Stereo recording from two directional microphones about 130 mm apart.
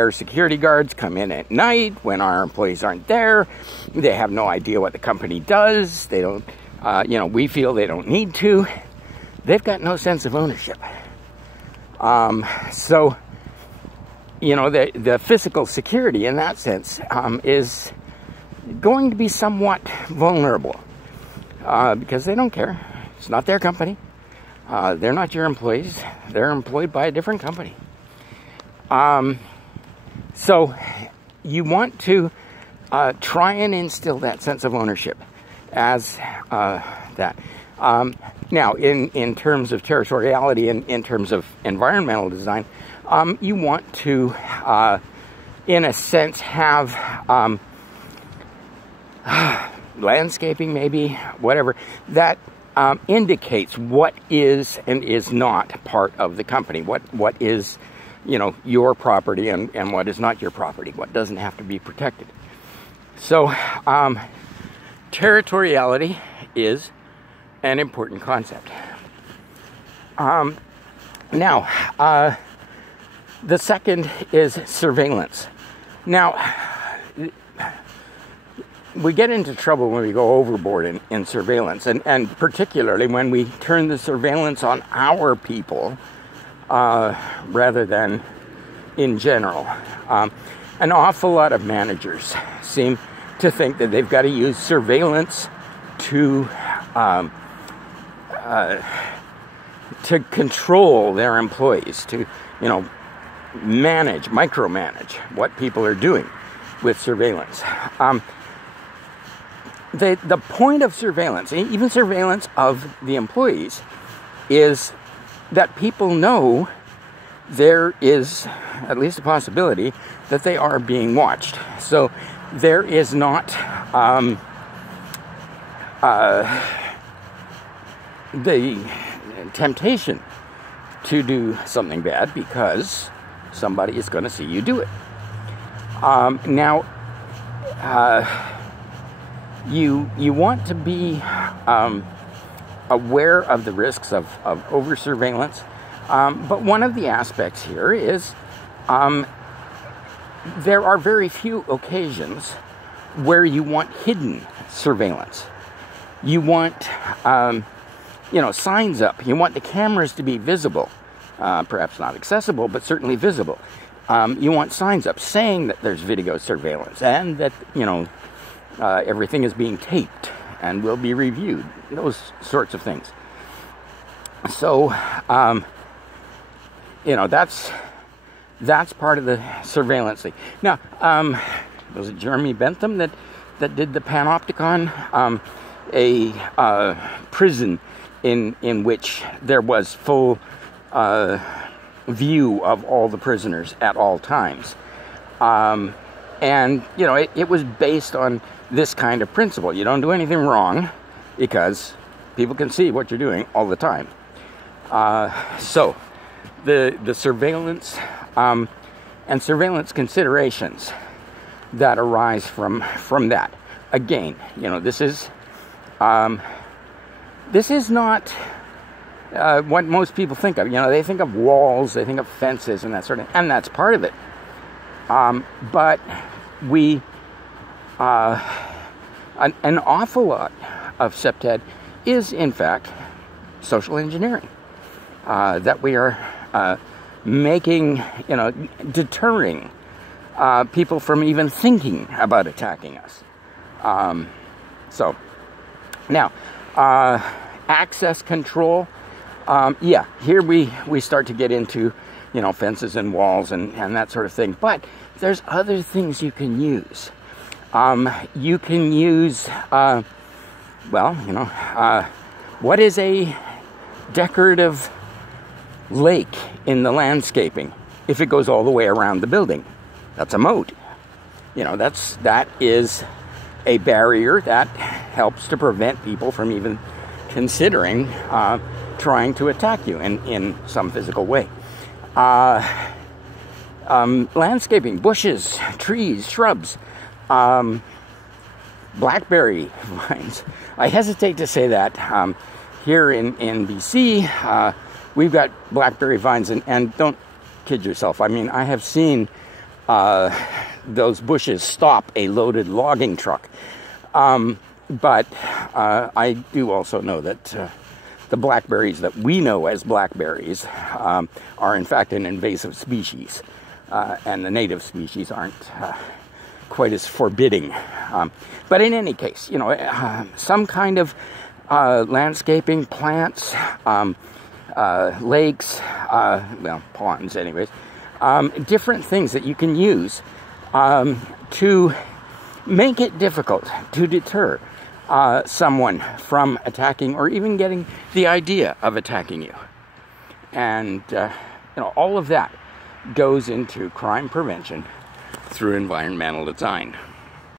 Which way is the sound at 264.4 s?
20° left (ahead or behind).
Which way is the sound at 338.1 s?
Centre (ahead or behind).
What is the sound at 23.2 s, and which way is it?
Speech, 15° left (ahead or behind).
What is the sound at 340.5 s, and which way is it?
Speech, 5° right (ahead or behind).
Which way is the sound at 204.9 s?
10° left (ahead or behind).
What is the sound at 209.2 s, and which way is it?
Speech, 15° left (ahead or behind).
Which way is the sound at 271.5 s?
25° left (ahead or behind).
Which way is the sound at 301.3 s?
25° left (ahead or behind).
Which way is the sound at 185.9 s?
5° left (ahead or behind).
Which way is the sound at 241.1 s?
20° left (ahead or behind).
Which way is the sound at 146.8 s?
5° left (ahead or behind).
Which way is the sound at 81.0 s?
10° left (ahead or behind).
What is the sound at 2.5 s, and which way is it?
Speech, 20° left (ahead or behind).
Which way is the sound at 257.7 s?
15° left (ahead or behind).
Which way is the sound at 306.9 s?
30° left (ahead or behind).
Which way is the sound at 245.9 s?
15° left (ahead or behind).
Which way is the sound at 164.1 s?
25° left (ahead or behind).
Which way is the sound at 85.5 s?
10° left (ahead or behind).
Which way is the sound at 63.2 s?
10° left (ahead or behind).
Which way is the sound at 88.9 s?
10° left (ahead or behind).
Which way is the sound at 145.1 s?
20° left (ahead or behind).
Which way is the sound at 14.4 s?
10° left (ahead or behind).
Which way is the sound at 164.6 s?
10° left (ahead or behind).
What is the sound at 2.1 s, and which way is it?
Speech, 30° left (ahead or behind).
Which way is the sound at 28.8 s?
5° left (ahead or behind).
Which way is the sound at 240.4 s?
Centre (ahead or behind).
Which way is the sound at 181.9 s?
10° left (ahead or behind).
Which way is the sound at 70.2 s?
25° left (ahead or behind).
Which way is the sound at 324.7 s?
5° left (ahead or behind).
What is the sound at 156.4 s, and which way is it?
Speech, 30° left (ahead or behind).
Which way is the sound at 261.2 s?
20° left (ahead or behind).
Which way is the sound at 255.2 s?
5° left (ahead or behind).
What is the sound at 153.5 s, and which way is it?
Speech, 25° left (ahead or behind).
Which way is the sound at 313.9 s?
20° left (ahead or behind).